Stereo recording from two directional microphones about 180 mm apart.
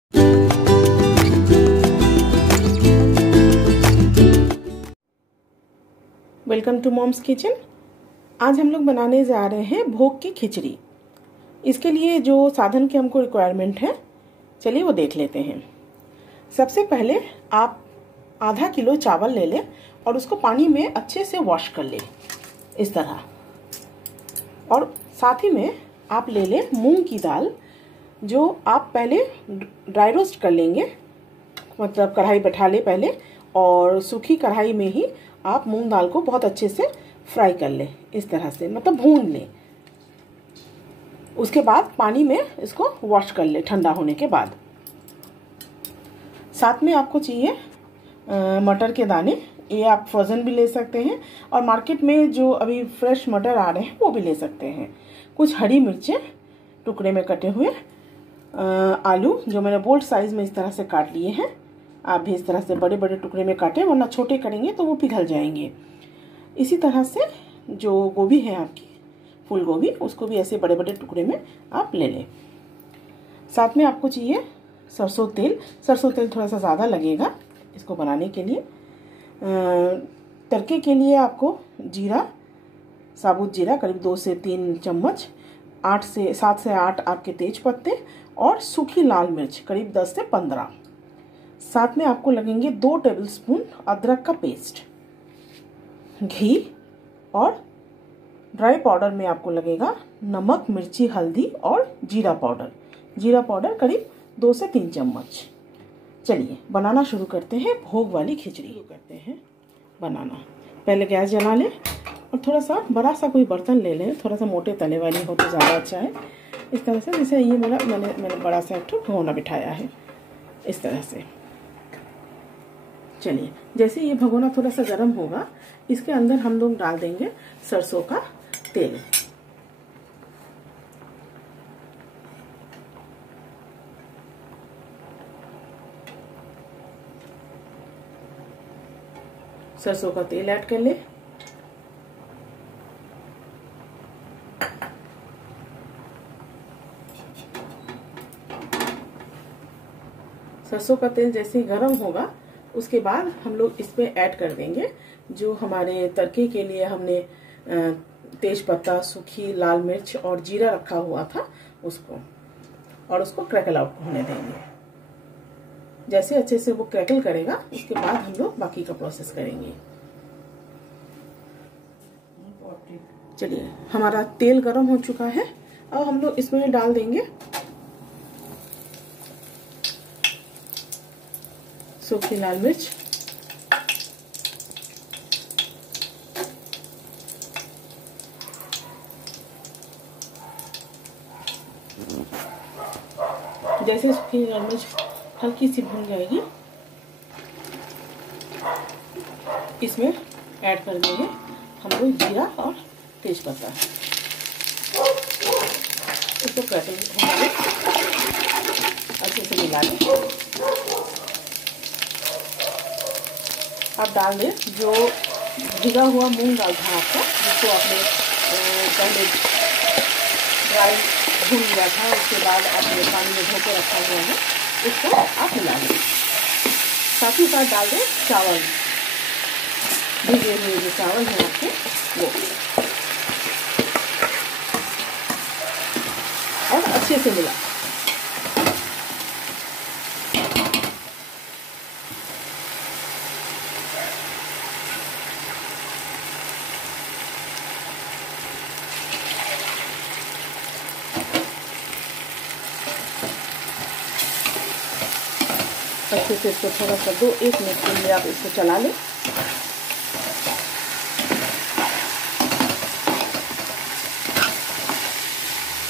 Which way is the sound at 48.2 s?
10° left (ahead or behind).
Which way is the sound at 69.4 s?
5° right (ahead or behind).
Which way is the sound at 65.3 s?
5° right (ahead or behind).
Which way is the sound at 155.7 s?
25° left (ahead or behind).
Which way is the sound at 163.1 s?
15° left (ahead or behind).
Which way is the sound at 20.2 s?
Centre (ahead or behind).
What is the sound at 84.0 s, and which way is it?
A woman's voice, centre (ahead or behind).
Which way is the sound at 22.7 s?
5° left (ahead or behind).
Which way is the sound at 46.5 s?
5° left (ahead or behind).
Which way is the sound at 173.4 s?
20° left (ahead or behind).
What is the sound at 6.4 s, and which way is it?
A woman's voice, 5° left (ahead or behind).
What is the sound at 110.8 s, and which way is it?
A woman's voice, 5° left (ahead or behind).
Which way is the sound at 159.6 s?
20° left (ahead or behind).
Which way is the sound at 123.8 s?
15° left (ahead or behind).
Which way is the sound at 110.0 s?
5° left (ahead or behind).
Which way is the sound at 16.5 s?
5° left (ahead or behind).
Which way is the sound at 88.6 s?
Centre (ahead or behind).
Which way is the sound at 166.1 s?
20° left (ahead or behind).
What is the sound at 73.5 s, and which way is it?
Speech, 5° left (ahead or behind).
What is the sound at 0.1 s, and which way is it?
Music, centre (ahead or behind).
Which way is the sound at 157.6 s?
20° left (ahead or behind).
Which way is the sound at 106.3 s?
5° left (ahead or behind).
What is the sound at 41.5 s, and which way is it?
Speech, 5° right (ahead or behind).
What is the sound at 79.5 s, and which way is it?
Speech, 15° left (ahead or behind).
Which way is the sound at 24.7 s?
Centre (ahead or behind).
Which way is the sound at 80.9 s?
Centre (ahead or behind).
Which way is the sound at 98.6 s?
Centre (ahead or behind).